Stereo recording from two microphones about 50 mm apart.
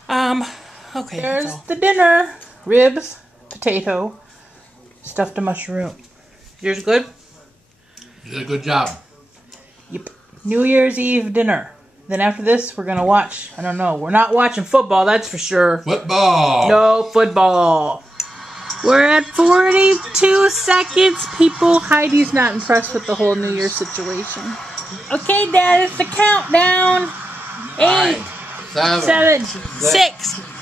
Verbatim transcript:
Um, okay. There's the dinner. Ribs, potato, stuffed a mushroom. Yours good? You did a good job. Yep. New Year's Eve dinner. Then after this, we're going to watch, I don't know, we're not watching football, that's for sure. Football. No football. We're at forty-two seconds. People, Heidi's not impressed with the whole New Year situation. Okay, Dad, it's the countdown. Eight, Five, seven, seven, six, six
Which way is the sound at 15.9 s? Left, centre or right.
Centre.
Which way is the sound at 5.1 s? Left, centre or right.
Right.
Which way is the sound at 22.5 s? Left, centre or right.
Right.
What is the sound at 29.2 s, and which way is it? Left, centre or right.
Speech, right.